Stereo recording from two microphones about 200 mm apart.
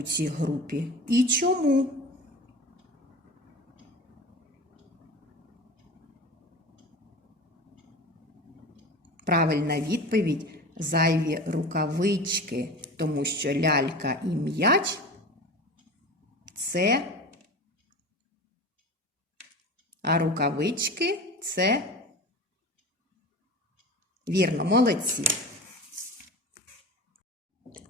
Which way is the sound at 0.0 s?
55° right (ahead or behind).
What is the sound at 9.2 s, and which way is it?
A woman's voice, 50° right (ahead or behind).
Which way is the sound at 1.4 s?
45° right (ahead or behind).